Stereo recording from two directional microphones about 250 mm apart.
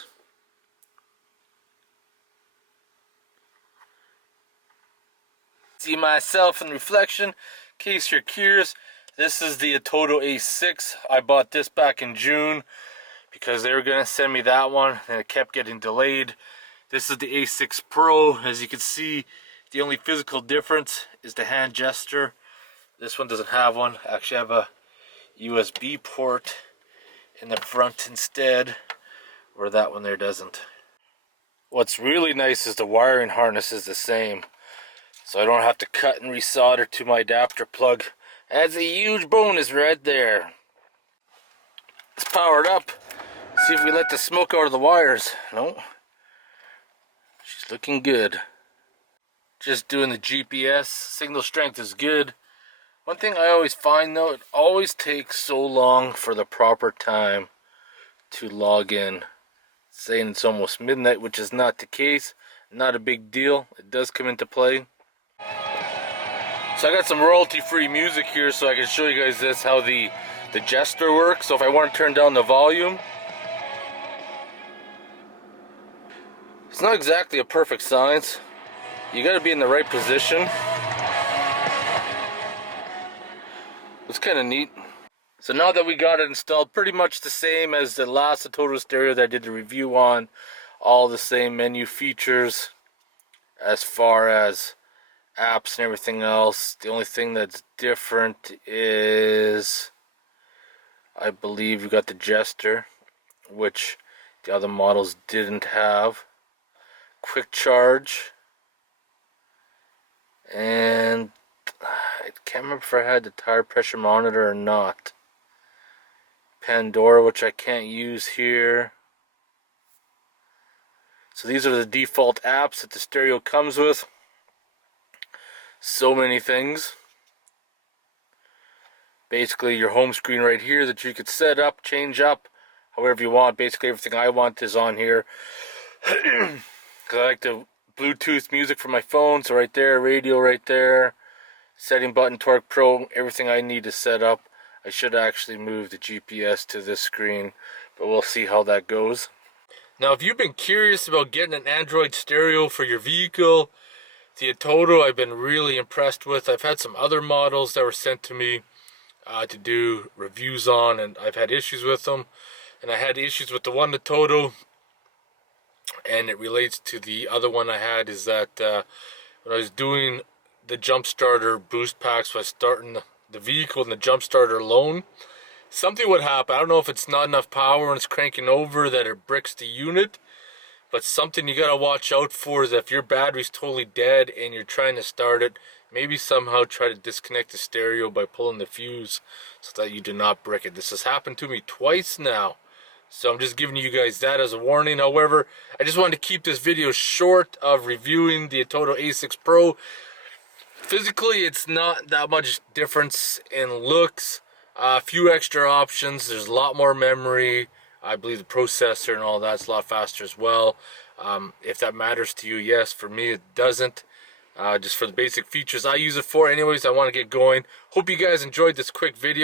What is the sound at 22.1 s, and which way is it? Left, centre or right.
Speech, centre.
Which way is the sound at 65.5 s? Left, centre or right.
Centre.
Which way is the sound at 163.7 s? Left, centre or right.
Centre.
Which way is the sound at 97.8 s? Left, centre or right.
Centre.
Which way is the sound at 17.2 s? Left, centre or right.
Centre.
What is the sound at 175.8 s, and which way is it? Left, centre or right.
Speech, centre.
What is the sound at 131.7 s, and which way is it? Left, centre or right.
Speech, centre.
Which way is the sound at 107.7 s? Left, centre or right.
Centre.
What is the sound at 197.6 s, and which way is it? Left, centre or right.
Speech, centre.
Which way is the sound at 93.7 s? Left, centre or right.
Centre.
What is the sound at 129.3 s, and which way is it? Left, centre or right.
Speech, centre.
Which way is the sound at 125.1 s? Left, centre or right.
Centre.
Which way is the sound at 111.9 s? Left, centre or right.
Centre.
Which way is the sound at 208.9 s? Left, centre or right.
Centre.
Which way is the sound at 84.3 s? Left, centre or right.
Centre.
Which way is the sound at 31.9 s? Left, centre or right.
Centre.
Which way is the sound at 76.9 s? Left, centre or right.
Centre.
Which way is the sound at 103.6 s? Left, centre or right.
Centre.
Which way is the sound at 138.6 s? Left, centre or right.
Centre.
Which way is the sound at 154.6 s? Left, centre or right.
Centre.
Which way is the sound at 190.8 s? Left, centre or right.
Centre.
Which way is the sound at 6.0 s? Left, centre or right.
Centre.